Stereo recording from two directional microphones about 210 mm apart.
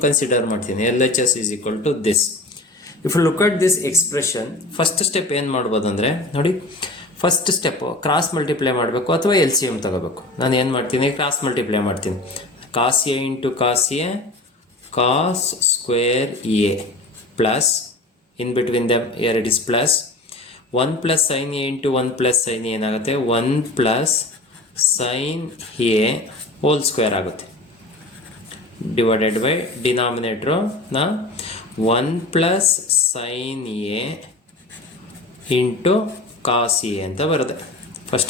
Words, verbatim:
Consider ಮಾಡ್ತೀನಿ. L H S is equal to this. If you look at this expression, first step ಏನು ಮಾಡ್ಬೋದು ಅಂದರೆ ನೋಡಿ, first step cross multiply ಮಾಡಬೇಕು ಅಥವಾ ಎಲ್ ಸಿ ಎಮ್ ತಗೋಬೇಕು. ನಾನು ಏನು ಮಾಡ್ತೀನಿ, ಕ್ರಾಸ್ ಮಲ್ಟಿಪ್ಲೈ ಮಾಡ್ತೀನಿ. Cos A into cos A cos square A plus in between them ಎರಡು is plus one plus sine A into one plus sine A ಏನಾಗುತ್ತೆ, one plus sine A whole square ಆಗುತ್ತೆ. Divided by denominator ನಾ one plus sine A into cos A ಅಂತ ಬರುತ್ತೆ. First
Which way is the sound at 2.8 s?
15° left (ahead or behind).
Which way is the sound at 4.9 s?
30° left (ahead or behind).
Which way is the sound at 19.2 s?
25° left (ahead or behind).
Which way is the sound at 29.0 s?
30° left (ahead or behind).